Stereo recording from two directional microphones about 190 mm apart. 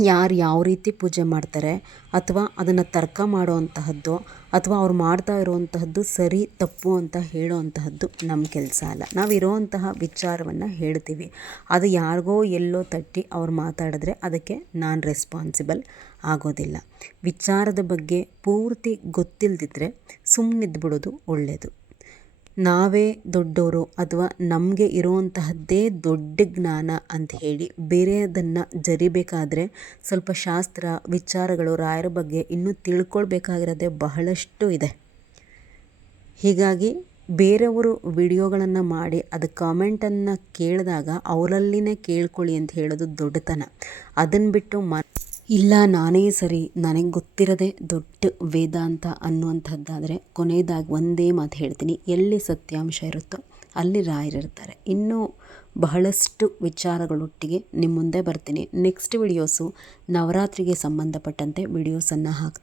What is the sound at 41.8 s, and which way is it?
Speech, 20° right (ahead or behind).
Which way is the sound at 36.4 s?
20° right (ahead or behind).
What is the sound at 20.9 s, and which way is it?
A woman's voice, 15° right (ahead or behind).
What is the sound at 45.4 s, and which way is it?
A woman's voice, 25° right (ahead or behind).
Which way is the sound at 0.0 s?
20° right (ahead or behind).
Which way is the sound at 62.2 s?
20° right (ahead or behind).